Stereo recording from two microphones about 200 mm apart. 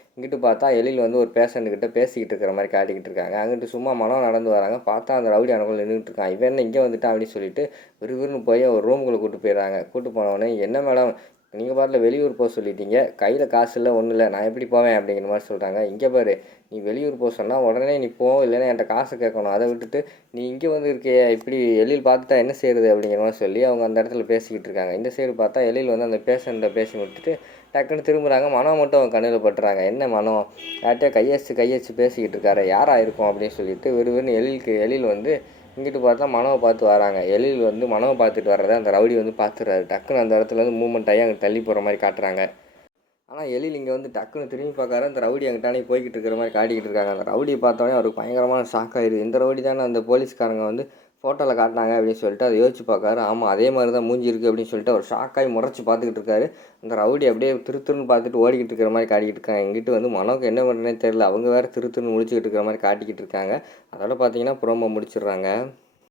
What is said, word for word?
இங்கிட்டு பார்த்தா எழில் வந்து ஒரு பேஷண்ட்டுக்கிட்ட பேசிக்கிட்டு இருக்கிற மாதிரி காட்டிக்கிட்டு இருக்காங்க. அங்கிட்டு சும்மா மனம் நடந்து வராங்க. பார்த்தா அந்த ரவுடி அனுக்குள்ள நின்றுட்டு இருக்கான். இவன் என்ன இங்கே வந்துட்டான் அப்படின்னு சொல்லிட்டு விறுவிறுன்னு போய் ஒரு ரூமுக்குள்ளே கூப்பிட்டு போயிடுறாங்க. கூப்பிட்டு போனவொடனே என்ன மேடம் நீங்கள் பாட்டில் வெளியூர் போக சொல்லிட்டீங்க, கையில் காசு இல்லை ஒன்றும் இல்லை, நான் எப்படி போவேன் அப்படிங்கிற மாதிரி சொல்கிறாங்க. இங்கே பாரு, நீ வெளியூர் போக சொன்னால் உடனே நீ போ, இல்லைன்னா என்கிட்ட காசை கேட்கணும். அதை விட்டுட்டு நீ இங்கே வந்து இருக்கே, இப்படி எழில் பார்த்துட்டா என்ன செய்யுது அப்படிங்கிற மாதிரி சொல்லி அவங்க அந்த இடத்துல பேசிக்கிட்டு இருக்காங்க. இந்த சைடு பார்த்தா எழில் வந்து அந்த பேஷண்ட்டை பேசி முடிச்சுட்டு டக்குன்னு திரும்புகிறாங்க. மனம் மட்டும் அவங்க கண்ணில் பட்டுறாங்க. என்ன மனம் யார்கிட்டயோ கையச்சு கையச்சு பேசிக்கிட்டு இருக்காரு, யாராக இருக்கும் அப்படின்னு சொல்லிட்டு வெறுவெறுன்னு எழிலுக்கு எழில் வந்து இங்கிட்டு பார்த்தா மனவை பார்த்து வராங்க. எழில் வந்து மனவை பார்த்துட்டு வர்றதை அந்த ரவுடி வந்து பார்த்துறாரு. டக்குன்னு அந்த இடத்துல வந்து மூவ்மெண்ட் ஆகி அங்கே தள்ளி போகிற மாதிரி காட்டுறாங்க. ஆனால் எழில் இங்கே வந்து டக்குன்னு திரும்பி பார்க்காரு. அந்த ரவுடி அங்கிட்டானே போய்கிட்டு இருக்கிற மாதிரி காட்டிக்கிட்டு இருக்காங்க. அந்த ரவுடியை பார்த்தோன்னே அவருக்கு பயங்கரமான ஷாக் ஆயிடுது. இந்த ரவுடி தானே அந்த போலீஸ்காரங்க வந்து ஃபோட்டோவில் காட்டினாங்க அப்படின்னு சொல்லிட்டு அதை யோசிச்சு பார்க்காரு. ஆமாம் அதே மாதிரி தான் மூஞ்சி இருக்குது அப்படின்னு சொல்லிட்டு அவர் ஷாக்காகி முறைச்சி பார்த்துக்கிட்டு இருக்காரு. அந்த ரவுடி அப்படியே திருத்துருன்னு பார்த்துட்டு ஓடிக்கிட்டு இருக்கிற மாதிரி காட்டிக்கிட்டு இருக்காங்க. எங்கிட்ட வந்து மனோக்கு என்ன பண்ணுறேனே தெரியல, அவங்க வேறு திருத்துருன்னு முடிச்சுக்கிட்டு இருக்கிற மாதிரி காட்டிக்கிட்டு இருக்காங்க. அதோட பார்த்தீங்கன்னா ப்ரோமோ முடிச்சிடுறாங்க.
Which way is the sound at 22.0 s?
20° left (ahead or behind).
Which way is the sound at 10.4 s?
20° left (ahead or behind).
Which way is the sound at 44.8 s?
25° left (ahead or behind).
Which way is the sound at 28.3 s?
20° left (ahead or behind).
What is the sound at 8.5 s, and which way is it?
Speech, 20° left (ahead or behind).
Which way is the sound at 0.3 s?
20° left (ahead or behind).